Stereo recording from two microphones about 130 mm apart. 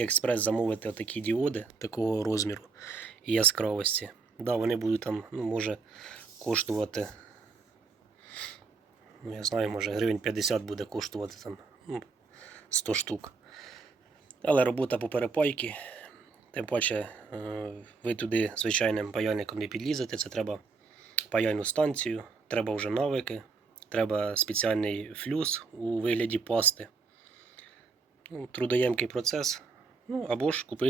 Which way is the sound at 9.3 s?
Centre (ahead or behind).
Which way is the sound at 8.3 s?
10° left (ahead or behind).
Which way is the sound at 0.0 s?
10° left (ahead or behind).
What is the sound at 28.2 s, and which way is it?
Speech, 15° left (ahead or behind).